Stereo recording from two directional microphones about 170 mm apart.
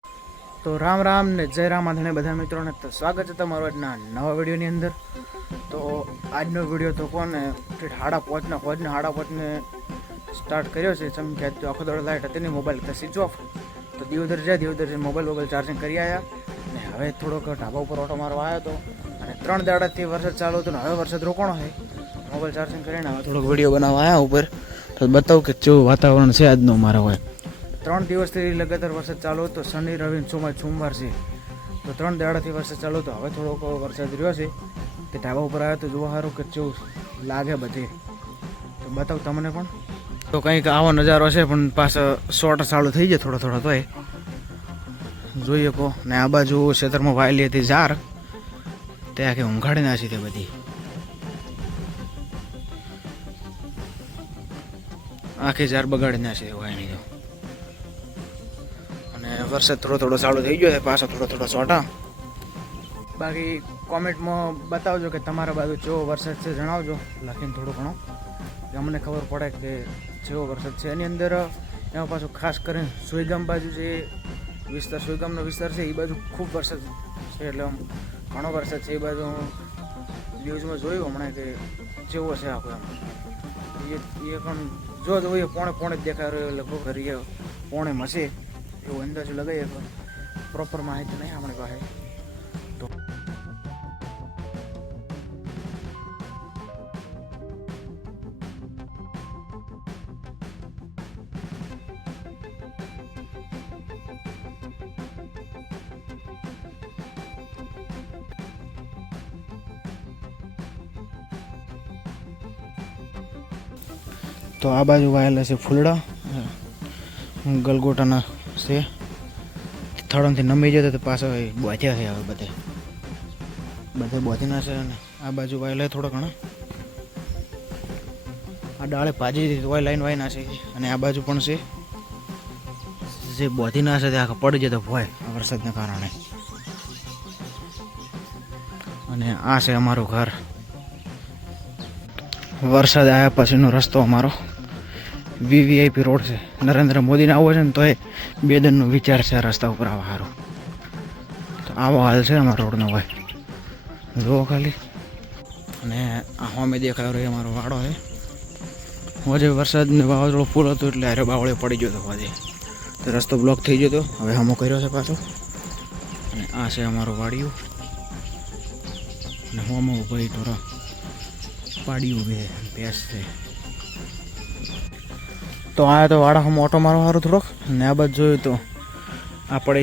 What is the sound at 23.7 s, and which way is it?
Speech, 25° left (ahead or behind).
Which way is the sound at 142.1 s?
Centre (ahead or behind).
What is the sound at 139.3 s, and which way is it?
Speech, 15° right (ahead or behind).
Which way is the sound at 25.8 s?
40° left (ahead or behind).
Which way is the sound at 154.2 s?
5° right (ahead or behind).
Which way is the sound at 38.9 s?
5° right (ahead or behind).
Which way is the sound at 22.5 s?
15° right (ahead or behind).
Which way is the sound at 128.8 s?
15° left (ahead or behind).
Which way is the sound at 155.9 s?
5° left (ahead or behind).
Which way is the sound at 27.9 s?
15° right (ahead or behind).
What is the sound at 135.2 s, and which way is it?
Speech, 10° right (ahead or behind).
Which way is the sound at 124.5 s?
5° right (ahead or behind).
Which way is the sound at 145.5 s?
5° right (ahead or behind).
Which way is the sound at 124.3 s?
20° right (ahead or behind).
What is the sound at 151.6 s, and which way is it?
A man's voice, 5° right (ahead or behind).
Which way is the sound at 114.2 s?
10° left (ahead or behind).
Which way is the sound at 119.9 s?
5° right (ahead or behind).